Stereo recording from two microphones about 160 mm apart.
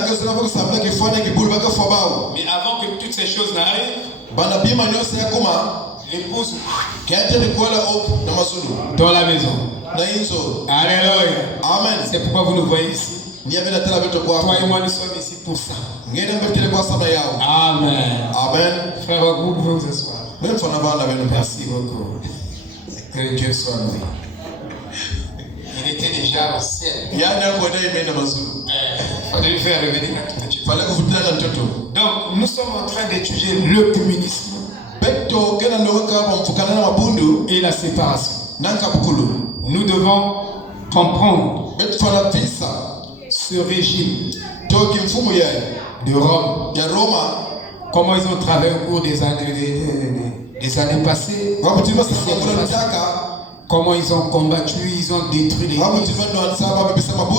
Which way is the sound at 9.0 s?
50° left (ahead or behind).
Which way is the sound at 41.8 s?
45° left (ahead or behind).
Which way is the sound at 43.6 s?
45° left (ahead or behind).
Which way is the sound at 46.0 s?
45° left (ahead or behind).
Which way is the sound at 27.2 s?
45° left (ahead or behind).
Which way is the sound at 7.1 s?
45° left (ahead or behind).